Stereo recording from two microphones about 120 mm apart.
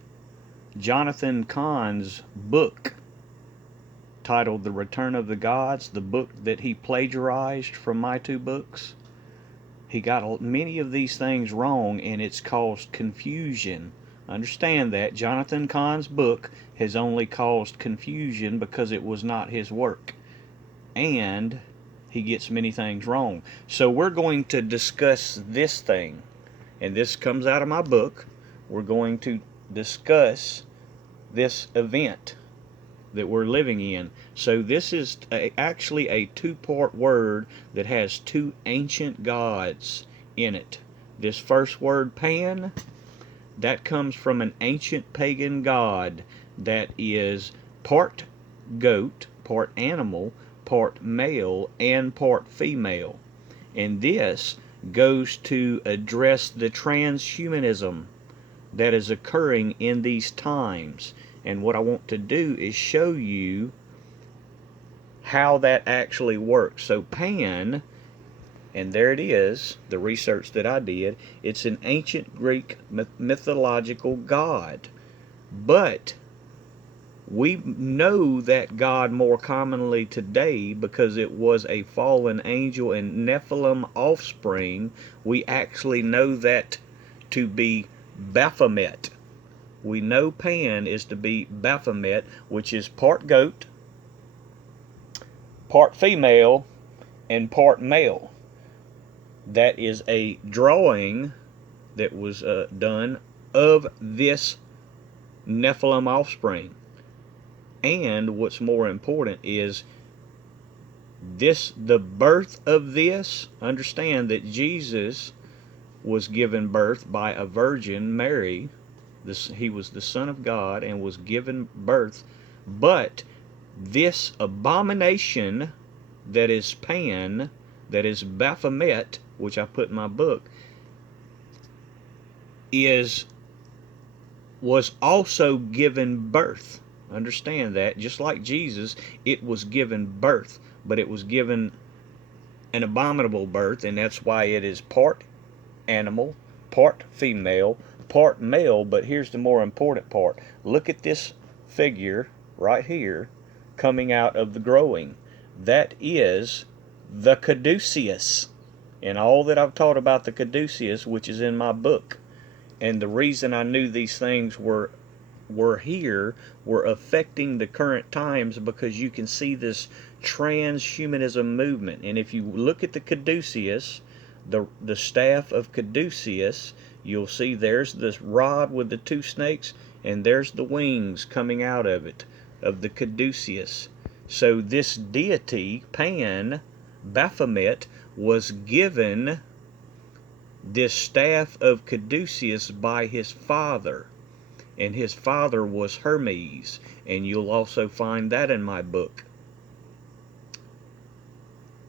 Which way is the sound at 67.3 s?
20° right (ahead or behind).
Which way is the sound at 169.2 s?
25° right (ahead or behind).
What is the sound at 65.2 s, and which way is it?
Speech, 20° right (ahead or behind).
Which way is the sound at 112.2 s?
30° right (ahead or behind).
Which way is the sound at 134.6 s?
30° right (ahead or behind).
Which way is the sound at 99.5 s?
30° right (ahead or behind).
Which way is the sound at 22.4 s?
20° right (ahead or behind).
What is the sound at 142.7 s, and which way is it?
A man's voice, 35° right (ahead or behind).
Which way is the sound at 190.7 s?
30° right (ahead or behind).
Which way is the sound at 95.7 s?
30° right (ahead or behind).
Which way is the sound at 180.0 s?
45° right (ahead or behind).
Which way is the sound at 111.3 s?
25° right (ahead or behind).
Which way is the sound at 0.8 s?
20° right (ahead or behind).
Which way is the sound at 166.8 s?
35° right (ahead or behind).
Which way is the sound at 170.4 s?
35° right (ahead or behind).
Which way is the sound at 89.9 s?
30° right (ahead or behind).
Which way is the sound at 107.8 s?
25° right (ahead or behind).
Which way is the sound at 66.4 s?
35° right (ahead or behind).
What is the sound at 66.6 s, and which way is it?
Speech, 20° right (ahead or behind).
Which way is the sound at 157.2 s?
35° right (ahead or behind).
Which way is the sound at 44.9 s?
25° right (ahead or behind).